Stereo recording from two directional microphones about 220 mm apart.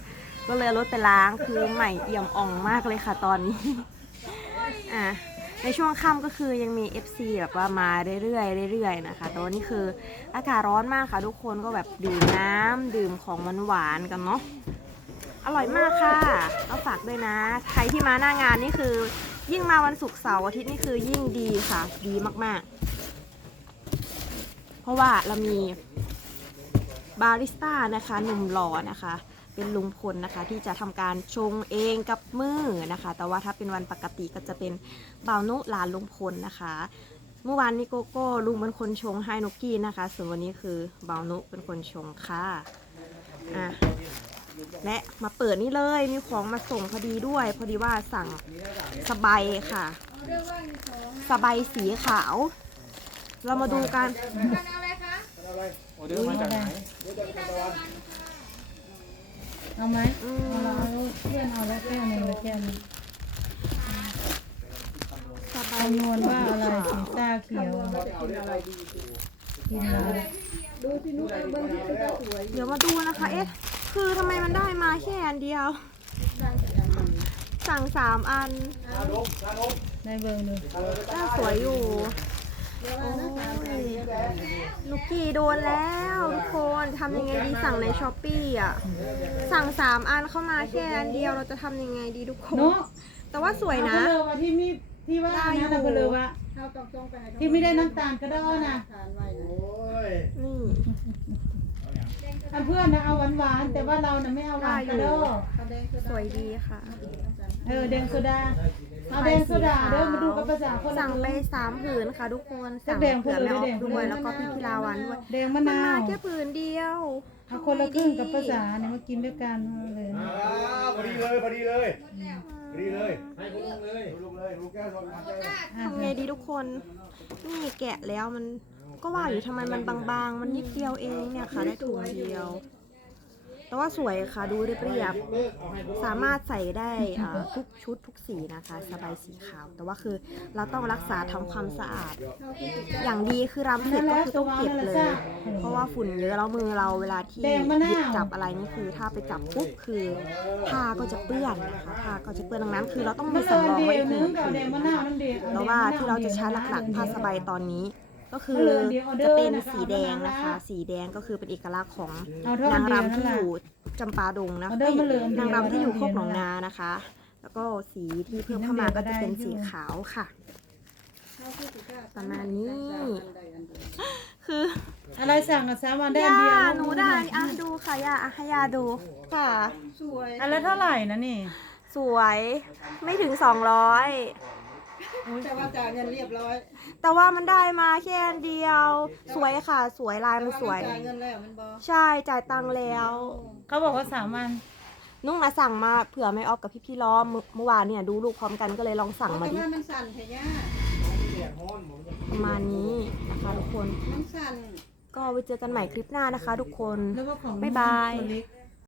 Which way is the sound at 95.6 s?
45° left (ahead or behind).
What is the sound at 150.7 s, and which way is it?
A woman's voice, 5° left (ahead or behind).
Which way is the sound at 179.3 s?
20° left (ahead or behind).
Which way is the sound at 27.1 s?
5° left (ahead or behind).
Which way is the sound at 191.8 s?
15° left (ahead or behind).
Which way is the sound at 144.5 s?
40° left (ahead or behind).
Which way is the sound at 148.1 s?
5° left (ahead or behind).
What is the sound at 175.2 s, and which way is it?
A woman's voice, 45° left (ahead or behind).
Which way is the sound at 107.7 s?
45° left (ahead or behind).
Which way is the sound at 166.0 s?
Centre (ahead or behind).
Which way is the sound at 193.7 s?
5° left (ahead or behind).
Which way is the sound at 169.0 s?
40° left (ahead or behind).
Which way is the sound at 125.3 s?
45° left (ahead or behind).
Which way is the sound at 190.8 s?
40° left (ahead or behind).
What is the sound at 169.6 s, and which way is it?
A child's voice, 5° left (ahead or behind).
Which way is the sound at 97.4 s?
45° left (ahead or behind).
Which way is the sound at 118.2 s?
45° left (ahead or behind).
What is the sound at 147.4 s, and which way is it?
Speech, 45° left (ahead or behind).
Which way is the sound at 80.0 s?
40° left (ahead or behind).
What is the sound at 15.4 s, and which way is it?
Speech, 5° left (ahead or behind).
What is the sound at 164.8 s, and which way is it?
A woman's voice, 45° left (ahead or behind).